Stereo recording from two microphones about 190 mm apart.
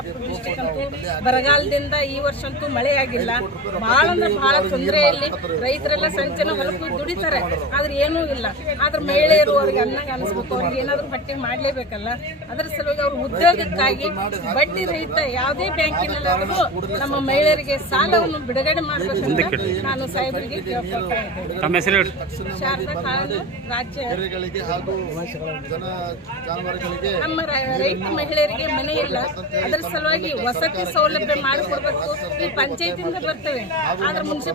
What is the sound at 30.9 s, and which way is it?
Speech, 10° left (ahead or behind).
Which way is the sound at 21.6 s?
5° left (ahead or behind).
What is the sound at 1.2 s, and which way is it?
A man's voice, 30° left (ahead or behind).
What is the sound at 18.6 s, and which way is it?
Speech, 30° left (ahead or behind).